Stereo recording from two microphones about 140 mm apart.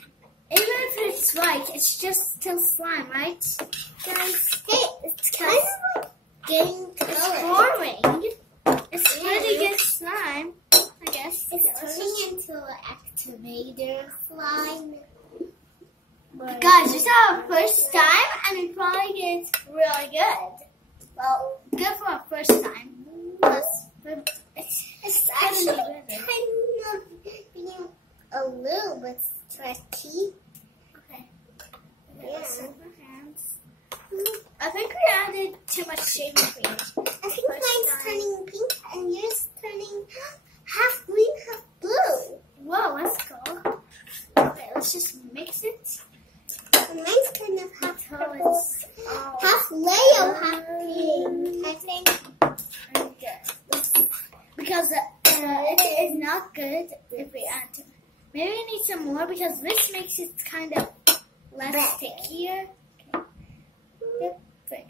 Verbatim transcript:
Even if it's white, it's just still slime, right? Guys, hey, it's kind of like getting boring. It's yeah, pretty good slime, I guess. It's yeah, turning into an activator slime. But guys, this is our first time, and we probably did really good. Well, good for our first time. Plus, it's, it's actually kind of being a little bit stretchy. Okay. Yeah. Hands. I think we added too much shaving cream. I think mine's time. turning pink and yours turning half green, half blue. Whoa, let's go. Okay, let's just mix it. And mine's kind of half purple, oh, half Leo, half pink. I think. Good. Because uh, it is not good if we add to. Maybe we need some more because this makes it kind of less stickier. Okay. Yep.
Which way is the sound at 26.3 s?
20° right (ahead or behind).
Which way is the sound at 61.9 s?
10° left (ahead or behind).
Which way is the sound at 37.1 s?
15° right (ahead or behind).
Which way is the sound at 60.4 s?
10° left (ahead or behind).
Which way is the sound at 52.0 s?
10° left (ahead or behind).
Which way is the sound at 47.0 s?
25° right (ahead or behind).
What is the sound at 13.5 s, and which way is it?
Child singing, 30° right (ahead or behind).